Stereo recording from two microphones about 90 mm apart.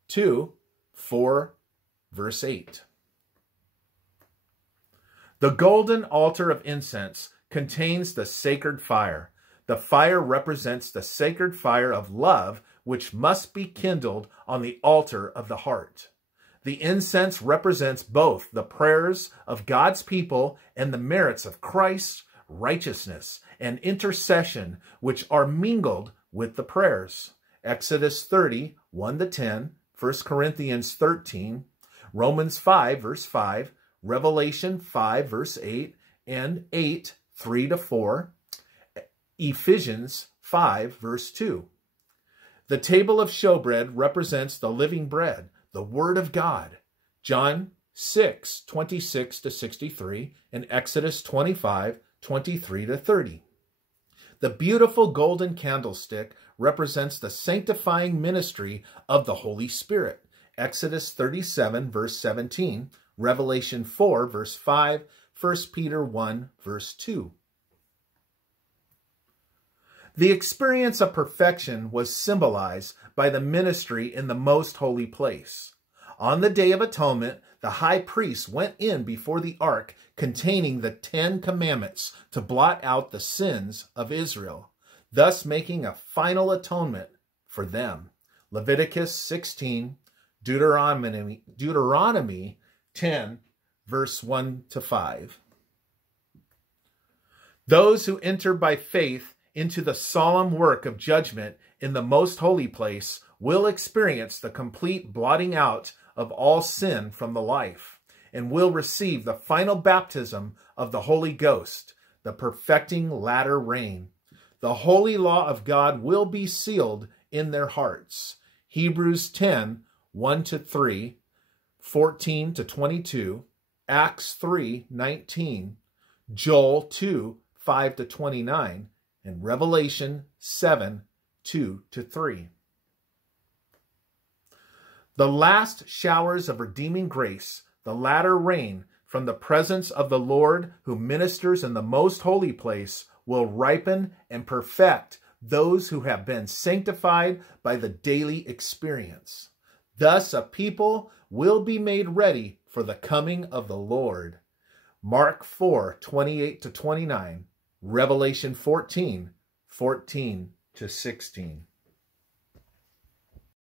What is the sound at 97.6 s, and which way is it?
Speech, 10° right (ahead or behind).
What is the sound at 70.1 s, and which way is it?
Speech, 30° right (ahead or behind).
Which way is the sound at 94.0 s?
55° right (ahead or behind).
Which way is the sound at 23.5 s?
25° right (ahead or behind).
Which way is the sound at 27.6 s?
40° right (ahead or behind).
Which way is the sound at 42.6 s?
45° right (ahead or behind).